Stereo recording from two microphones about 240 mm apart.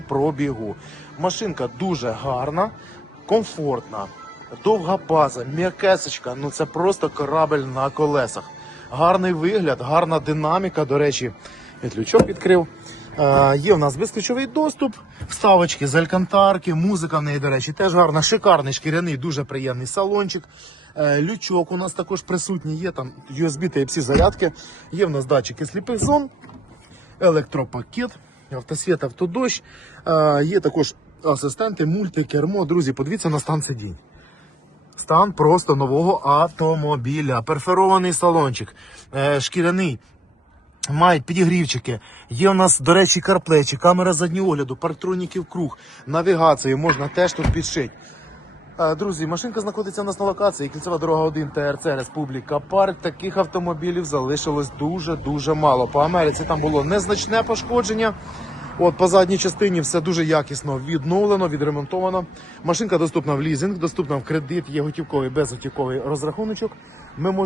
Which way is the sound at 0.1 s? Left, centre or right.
Centre.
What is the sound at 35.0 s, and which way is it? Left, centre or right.
Speech, centre.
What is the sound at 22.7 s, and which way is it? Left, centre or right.
Speech, centre.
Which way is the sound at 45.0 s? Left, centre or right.
Centre.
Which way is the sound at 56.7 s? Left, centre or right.
Centre.